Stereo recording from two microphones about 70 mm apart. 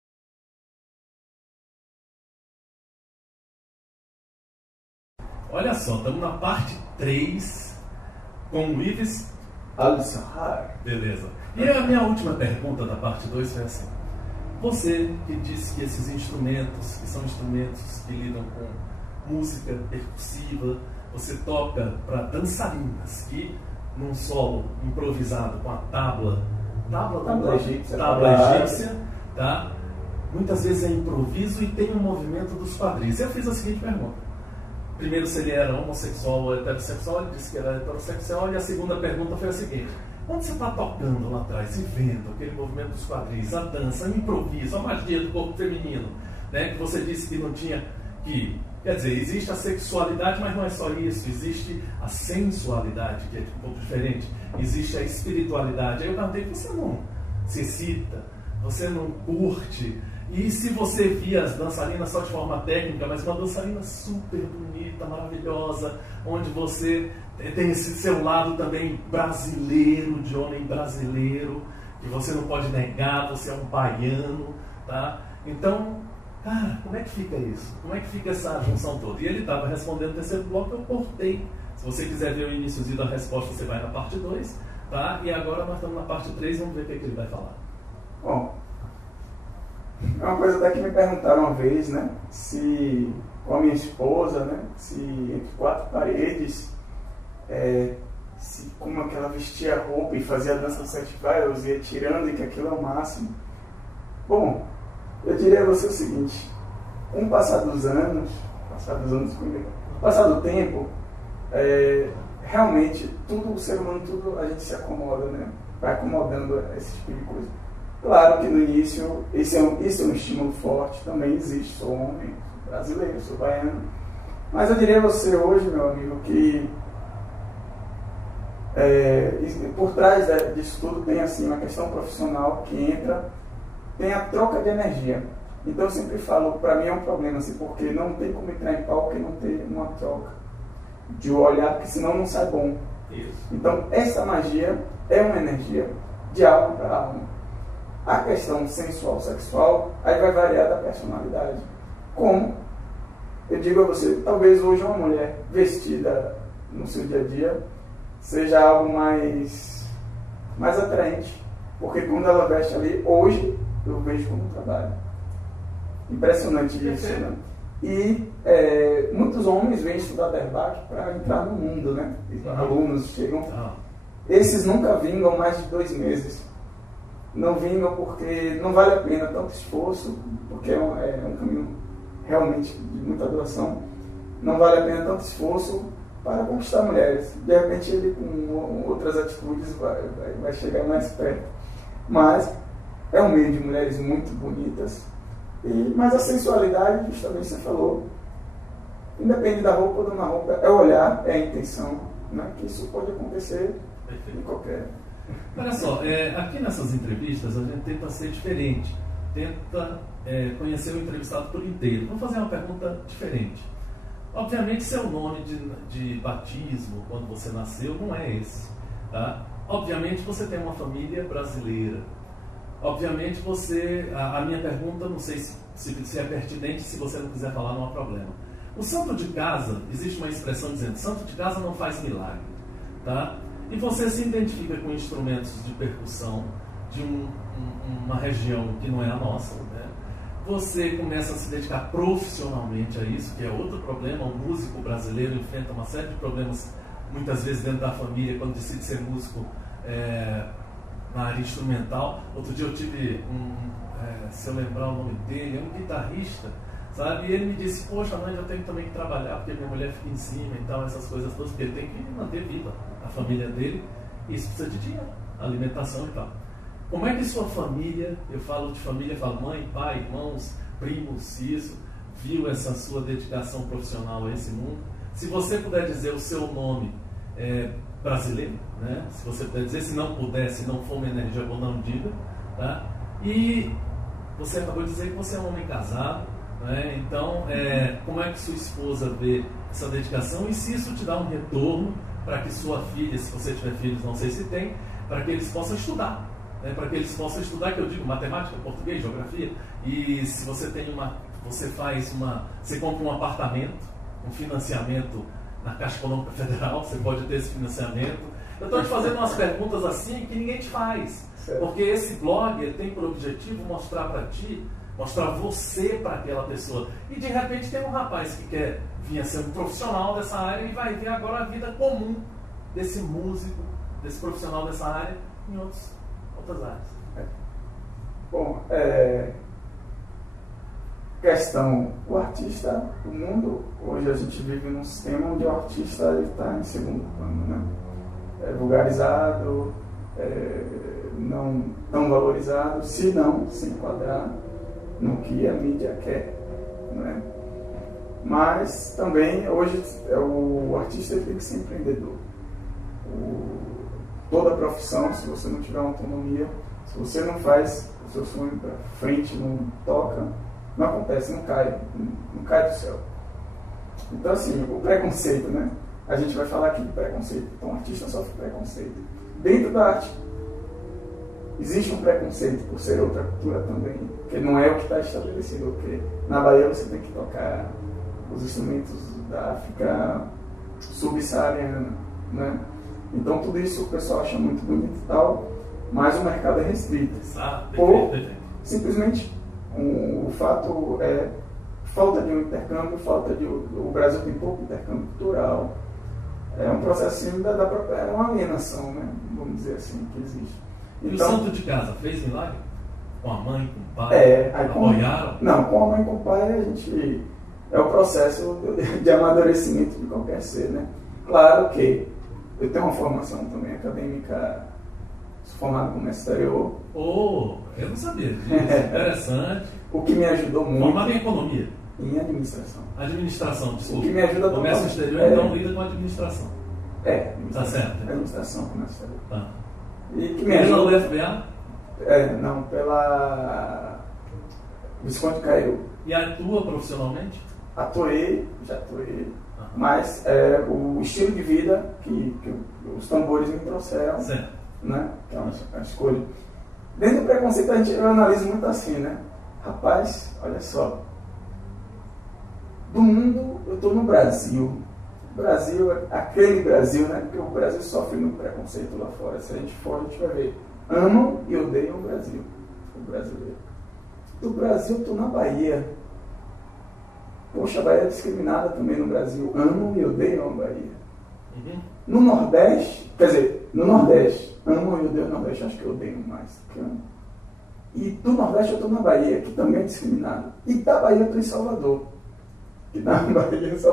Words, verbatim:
Olha só, estamos na parte três com o Ives Al-Sahar. Beleza. E a minha última pergunta da parte dois foi assim: você que disse que esses instrumentos, que são instrumentos que lidam com música percussiva, você toca para dançarinas, que num solo improvisado com a tábua, tábua, tábua egípcia, tábua egípcia, tá? Muitas vezes é improviso e tem um movimento dos quadris. Eu fiz a seguinte pergunta. Primeiro, se ele era homossexual ou heterossexual, ele disse que era heterossexual, e a segunda pergunta foi a seguinte: quando você está tocando lá atrás e vendo aquele movimento dos quadris, a dança, o improviso, a magia do corpo feminino, né, que você disse que não tinha que... Quer dizer, existe a sexualidade, mas não é só isso, existe a sensualidade, que é um pouco diferente, existe a espiritualidade. Aí eu perguntei: você não se excita, você não curte? E se você via as dançarinas só de forma técnica, mas uma dançarina super bonita, maravilhosa, onde você tem esse seu lado também brasileiro, de homem brasileiro, que você não pode negar, você é um baiano, tá? Então, cara, como é que fica isso? Como é que fica essa junção toda? E ele estava respondendo o terceiro bloco, eu cortei. Se você quiser ver o iníciozinho da resposta, você vai na parte dois, tá? E agora nós estamos na parte três, vamos ver o que, é que ele vai falar. Bom, é uma coisa até que me perguntaram uma vez, né, se com a minha esposa, né, se entre quatro paredes, é, se como é que ela vestia a roupa e fazia a dança do sete vaios, ia tirando e que aquilo é o máximo. Bom, eu diria a você o seguinte: com o passar dos anos, passar dos anos comigo, com o passar do tempo, é, realmente tudo, o ser humano, tudo a gente se acomoda, né, vai acomodando esse tipo de coisa. Claro que no início, esse é, um, esse é um estímulo forte, também existe, sou homem, sou brasileiro, sou baiano. Mas eu diria a você hoje, meu amigo, que é, por trás disso tudo tem assim, uma questão profissional que entra, tem a troca de energia. Então eu sempre falo, para mim é um problema, assim, porque não tem como entrar em palco e não ter uma troca de olhar, porque senão não sai bom. Isso. Então essa magia é uma energia de alma para alma. A questão sensual, sexual, aí vai variar da personalidade. Como, eu digo a você, talvez hoje uma mulher vestida no seu dia a dia seja algo mais, mais atraente. Porque quando ela veste ali, hoje, eu vejo como trabalho. Impressionante isso, né? E é, muitos homens vêm estudar Derbach para entrar no mundo, né? E alunos chegam. Esses nunca vingam mais de dois meses. Não vingam porque não vale a pena tanto esforço, porque é um, é um caminho realmente de muita duração. Não vale a pena tanto esforço para conquistar mulheres. De repente ele com outras atitudes vai, vai, vai chegar mais perto. Mas é um meio de mulheres muito bonitas. E, mas a sensualidade, justamente você falou, independe da roupa ou da não roupa, é o olhar, é a intenção, né? Que isso pode acontecer em qualquer... Olha só, é, aqui nessas entrevistas a gente tenta ser diferente, tenta é, conhecer o entrevistado por inteiro. Vamos fazer uma pergunta diferente. Obviamente seu nome de, de batismo, quando você nasceu, não é esse, tá? Obviamente você tem uma família brasileira. Obviamente você, a, a minha pergunta, não sei se, se, se é pertinente, se você não quiser falar não há problema. O santo de casa, existe uma expressão dizendo, santo de casa não faz milagre, tá? E você se identifica com instrumentos de percussão de um, um, uma região que não é a nossa, né? Você começa a se dedicar profissionalmente a isso, que é outro problema. O músico brasileiro enfrenta uma série de problemas, muitas vezes dentro da família, quando decide ser músico, é, na área instrumental. Outro dia eu tive um, é, se eu lembrar o nome dele, é um guitarrista, sabe? E ele me disse, poxa mãe, eu tenho também que trabalhar porque minha mulher fica em cima e tal, essas coisas todas, porque ele tem que manter viva a família dele, e isso precisa de dinheiro, alimentação e tal. Como é que sua família, eu falo de família, eu falo mãe, pai, irmãos, primos, isso, viu essa sua dedicação profissional a esse mundo? Se você puder dizer o seu nome é, brasileiro, né? Se você puder dizer, se não puder, se não for uma energia boa, não diga, tá? E você acabou de dizer que você é um homem casado, né? Então, é, como é que sua esposa vê essa dedicação e se isso te dá um retorno para que sua filha, se você tiver filhos, não sei se tem, para que eles possam estudar, né? Para que eles possam estudar, que eu digo, matemática, português, geografia, e se você tem uma, você faz uma, você compra um apartamento, um financiamento na Caixa Econômica Federal, você pode ter esse financiamento. Eu estou te fazendo umas perguntas assim que ninguém te faz, certo. Porque esse blog ele tem por objetivo mostrar para ti, mostrar você para aquela pessoa. E de repente tem um rapaz que quer vir a ser um profissional dessa área e vai ver agora a vida comum desse músico, desse profissional dessa área em outros, outras áreas. É. Bom, é... questão, o artista, o mundo, hoje a gente vive num sistema onde o artista está em segundo plano, né? É vulgarizado, é, não tão valorizado, se não se enquadrar no que a mídia quer, né? Mas também hoje o artista tem que ser empreendedor. O, toda profissão, se você não tiver autonomia, se você não faz o seu sonho para frente, não toca, não acontece, não cai, não cai do céu. Então assim, o preconceito, né? A gente vai falar aqui de preconceito. Então o artista sofre preconceito. Dentro da arte existe um preconceito por ser outra cultura também, porque não é o que está estabelecido, porque na Bahia você tem que tocar os instrumentos da África subsaariana, né? Então tudo isso o pessoal acha muito bonito e tal, mas o mercado é restrito. Ah, por simplesmente um, o fato é falta de um intercâmbio, falta de o Brasil tem pouco intercâmbio cultural, é um processo da, da própria, é uma alienação, né? Vamos dizer assim, que existe. E então, o santo de casa fez milagre? Com a mãe, com o pai? É, aí apoiaram? Com, não, com a mãe e com o pai a gente é o processo de, de amadurecimento de qualquer ser, né? Claro que eu tenho uma formação também acadêmica, sou formado como exterior. Oh, eu não sabia disso, é. Interessante. O que me ajudou muito. Formado em economia? Em administração. Administração, desculpa. O que me ajuda muito. Comércio exterior, é, então lida com administração. É, administração. Tá certo. Então. Administração, comércio exterior. Tá. E que me ajuda. Pela U F B A? É, não, pela Visconde Cairu. E atua profissionalmente? Atuei, já atuei. Uhum. Mas é, o estilo de vida que, que os tambores me trouxeram, certo. Né? Que é uma, uma escolha. Dentro do preconceito, a gente, eu analiso muito assim, né? Rapaz, olha só. Do mundo, eu estou no Brasil. Brasil, aquele Brasil, né? Porque o Brasil sofre muito preconceito lá fora. Se a gente for, a gente vai ver. Amam e odeiam o Brasil. O brasileiro. Do Brasil, eu estou na Bahia. Poxa, a Bahia é discriminada também no Brasil. Amam e odeiam a Bahia. Uhum. No Nordeste, quer dizer, no Nordeste, amam e odeiam o Nordeste, acho que eu odeio mais. E do Nordeste eu estou na Bahia, que também é discriminado. E da Bahia eu estou em Salvador. Que na Bahia, em Salvador.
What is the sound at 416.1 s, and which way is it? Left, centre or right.
A man's voice, left.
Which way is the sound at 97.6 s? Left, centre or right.
Left.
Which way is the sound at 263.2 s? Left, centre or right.
Left.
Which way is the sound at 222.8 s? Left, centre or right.
Left.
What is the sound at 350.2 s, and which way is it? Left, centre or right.
Speech, centre.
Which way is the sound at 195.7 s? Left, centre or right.
Left.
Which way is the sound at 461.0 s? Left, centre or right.
Left.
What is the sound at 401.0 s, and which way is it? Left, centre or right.
A man's voice, left.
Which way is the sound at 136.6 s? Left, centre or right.
Left.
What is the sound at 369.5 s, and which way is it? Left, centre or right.
Speech, left.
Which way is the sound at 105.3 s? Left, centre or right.
Left.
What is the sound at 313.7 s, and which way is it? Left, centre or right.
A man's voice, left.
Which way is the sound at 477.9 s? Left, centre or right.
Left.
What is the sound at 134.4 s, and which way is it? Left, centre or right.
Speech, left.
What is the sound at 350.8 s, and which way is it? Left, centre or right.
Speech, left.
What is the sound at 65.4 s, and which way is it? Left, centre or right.
A man's voice, left.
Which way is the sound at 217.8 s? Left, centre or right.
Left.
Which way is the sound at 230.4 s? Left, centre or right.
Left.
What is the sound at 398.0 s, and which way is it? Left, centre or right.
Speech, left.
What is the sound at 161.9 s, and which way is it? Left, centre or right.
Speech, left.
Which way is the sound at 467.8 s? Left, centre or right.
Left.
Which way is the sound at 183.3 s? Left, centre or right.
Left.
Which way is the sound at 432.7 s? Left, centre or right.
Left.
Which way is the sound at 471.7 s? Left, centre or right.
Left.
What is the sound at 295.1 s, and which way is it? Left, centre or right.
A man's voice, left.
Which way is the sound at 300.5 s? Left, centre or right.
Left.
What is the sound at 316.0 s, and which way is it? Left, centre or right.
A man's voice, left.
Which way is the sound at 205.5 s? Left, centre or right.
Left.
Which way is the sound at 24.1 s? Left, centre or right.
Left.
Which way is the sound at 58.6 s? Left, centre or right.
Left.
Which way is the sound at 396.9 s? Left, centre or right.
Left.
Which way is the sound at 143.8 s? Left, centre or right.
Left.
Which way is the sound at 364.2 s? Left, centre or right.
Left.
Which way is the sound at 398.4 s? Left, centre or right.
Left.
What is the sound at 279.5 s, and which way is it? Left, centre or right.
Speech, left.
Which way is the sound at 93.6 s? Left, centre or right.
Left.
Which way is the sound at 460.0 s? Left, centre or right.
Left.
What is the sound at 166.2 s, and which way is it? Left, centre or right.
Speech, left.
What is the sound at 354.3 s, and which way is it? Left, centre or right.
A man's voice, left.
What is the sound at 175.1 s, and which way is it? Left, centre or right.
Speech, left.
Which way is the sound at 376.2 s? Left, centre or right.
Left.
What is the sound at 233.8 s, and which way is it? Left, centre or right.
A man's voice, left.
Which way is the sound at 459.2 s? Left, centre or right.
Left.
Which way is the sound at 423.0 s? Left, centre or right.
Left.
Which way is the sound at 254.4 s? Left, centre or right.
Left.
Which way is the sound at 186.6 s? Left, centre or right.
Left.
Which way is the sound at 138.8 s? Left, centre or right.
Left.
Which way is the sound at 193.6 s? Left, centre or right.
Left.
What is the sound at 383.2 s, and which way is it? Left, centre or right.
Speech, left.